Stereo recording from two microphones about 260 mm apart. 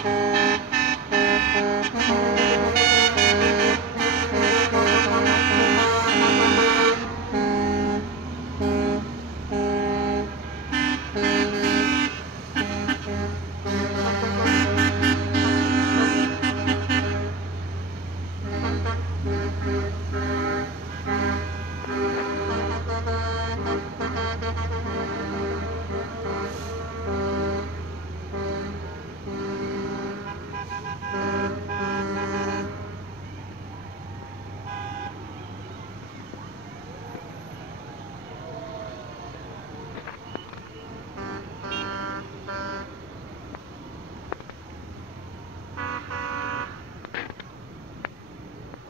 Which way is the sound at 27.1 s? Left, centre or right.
Right.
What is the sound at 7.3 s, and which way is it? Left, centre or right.
Music, right.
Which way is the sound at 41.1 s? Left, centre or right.
Right.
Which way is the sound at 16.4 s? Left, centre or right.
Right.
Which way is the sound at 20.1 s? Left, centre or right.
Right.